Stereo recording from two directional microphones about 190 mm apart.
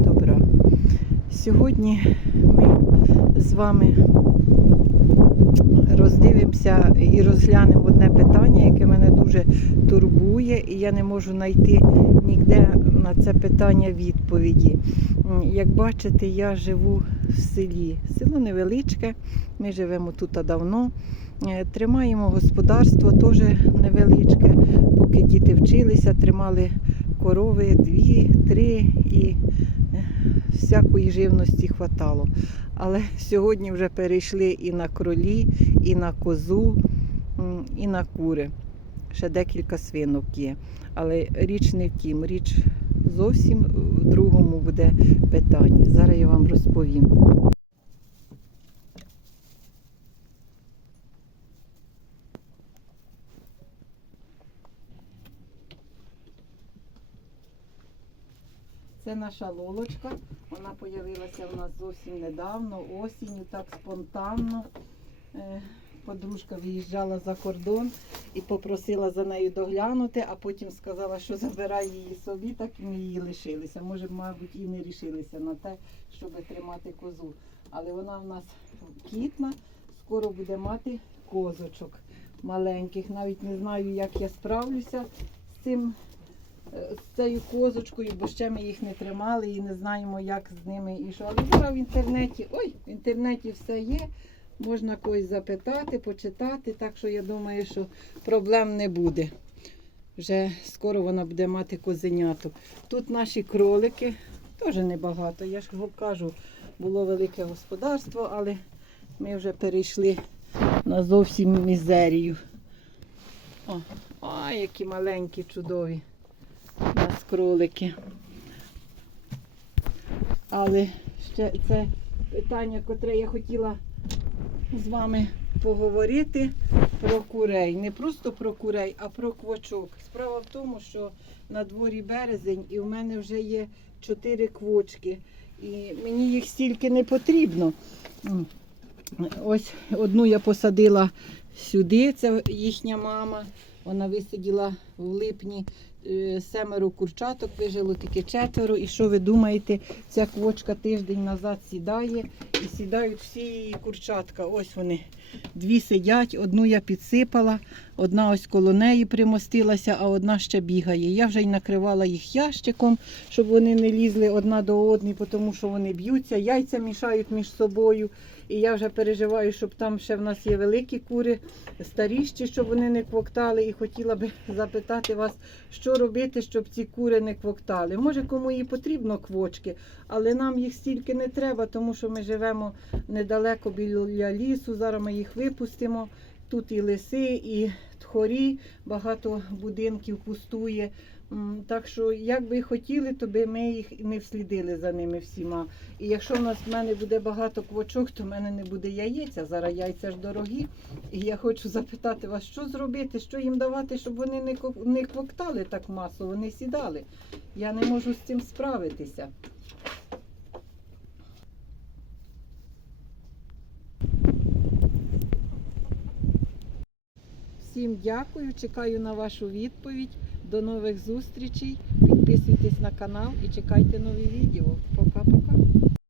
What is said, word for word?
добра. Сьогодні ми з вами роздивимося і розглянемо одне питання, яке мене дуже турбує, і я не можу знайти ніде на це питання відповіді. Як бачите, я живу в селі. Село невеличке, ми живемо тут давно. Тримаємо господарство, теж невеличке. Поки діти вчилися, тримали корови дві, три і всякої живності хватало. Але сьогодні вже перейшли і на кролі, і на козу, і на кури. Ще декілька свинок є. Але річ не в тім, річ зовсім в другому буде питанні. Зараз я вам розповім. Це наша Лолочка, вона з'явилася у нас зовсім недавно, осінню, так спонтанно. Подружка виїжджала за кордон і попросила за нею доглянути, а потім сказала, що забирай її собі, так і ми її лишилися. Може, мабуть, і не рішилися на те, щоб тримати козу. Але вона в нас кітна, скоро буде мати козочок маленьких. Навіть не знаю, як я справлюся з цим. З цією козочкою, бо ще ми їх не тримали і не знаємо, як з ними і що. Але зараз в інтернеті, ой, в інтернеті все є, можна когось запитати, почитати, так що я думаю, що проблем не буде. Вже скоро вона буде мати козеняток. Тут наші кролики, теж небагато, я ж кажу, було велике господарство, але ми вже перейшли на зовсім мізерію. О, о, які маленькі, чудові у нас кролики. Але ще це питання, котре я хотіла з вами поговорити про курей. Не просто про курей, а про квочок. Справа в тому, що на дворі березень і в мене вже є чотири квочки. І мені їх стільки не потрібно. Ось одну я посадила сюди, це їхня мама. Вона висиділа в липні семеро курчаток, вижило тільки четверо. І що ви думаєте, ця квочка тиждень назад сідає і сідають всі її курчатка. Ось вони, дві сидять, одну я підсипала, одна ось коло неї примостилася, а одна ще бігає. Я вже й накривала їх ящиком, щоб вони не лізли одна до одної, тому що вони б'ються, яйця мішають між собою. І я вже переживаю, щоб там ще в нас є великі кури, старіші, щоб вони не квоктали. І хотіла би запитати вас, що робити, щоб ці кури не квоктали. Може, кому і потрібно квочки, але нам їх стільки не треба, тому що ми живемо недалеко біля лісу. Зараз ми їх випустимо. Тут і лиси, і тхорі, багато будинків пустує. Так що, як би і хотіли, то би ми їх не вслідили за ними всіма. І якщо в нас в мене буде багато квочок, то в мене не буде яєць, а зараз яйця ж дорогі. І я хочу запитати вас, що зробити, що їм давати, щоб вони не, не квоктали так масово, не сідали. Я не можу з цим справитися. Всім дякую, чекаю на вашу відповідь. До нових зустрічей. Підписуйтесь на канал і чекайте нові відео. Пока-пока.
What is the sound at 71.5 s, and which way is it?
Speech, 40° left (ahead or behind).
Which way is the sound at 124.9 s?
55° right (ahead or behind).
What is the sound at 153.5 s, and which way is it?
Speech, 40° right (ahead or behind).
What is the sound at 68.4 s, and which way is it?
Speech, 45° left (ahead or behind).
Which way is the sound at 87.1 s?
55° left (ahead or behind).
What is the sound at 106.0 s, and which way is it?
Speech, 25° right (ahead or behind).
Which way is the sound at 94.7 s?
65° left (ahead or behind).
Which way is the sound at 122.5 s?
25° right (ahead or behind).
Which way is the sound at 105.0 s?
45° right (ahead or behind).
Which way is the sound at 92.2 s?
50° left (ahead or behind).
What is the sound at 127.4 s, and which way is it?
Speech, 30° right (ahead or behind).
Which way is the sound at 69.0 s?
35° left (ahead or behind).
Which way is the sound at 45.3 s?
5° right (ahead or behind).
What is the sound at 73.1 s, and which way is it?
Speech, 35° left (ahead or behind).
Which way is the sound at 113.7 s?
20° right (ahead or behind).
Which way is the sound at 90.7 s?
15° left (ahead or behind).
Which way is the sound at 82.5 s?
45° left (ahead or behind).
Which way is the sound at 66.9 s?
40° left (ahead or behind).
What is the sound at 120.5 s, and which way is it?
Speech, 40° right (ahead or behind).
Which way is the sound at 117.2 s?
30° right (ahead or behind).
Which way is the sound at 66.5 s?
30° left (ahead or behind).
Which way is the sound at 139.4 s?
5° right (ahead or behind).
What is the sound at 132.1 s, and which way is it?
Speech, 35° right (ahead or behind).